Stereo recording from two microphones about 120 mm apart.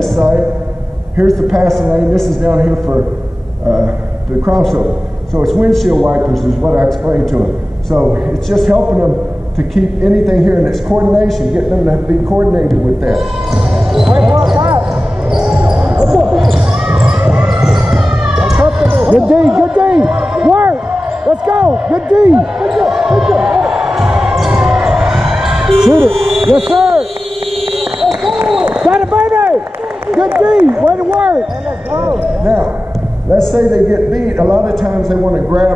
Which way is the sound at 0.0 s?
Centre (ahead or behind).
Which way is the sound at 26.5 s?
5° right (ahead or behind).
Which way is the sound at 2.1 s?
Centre (ahead or behind).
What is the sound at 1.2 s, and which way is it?
A man's voice, centre (ahead or behind).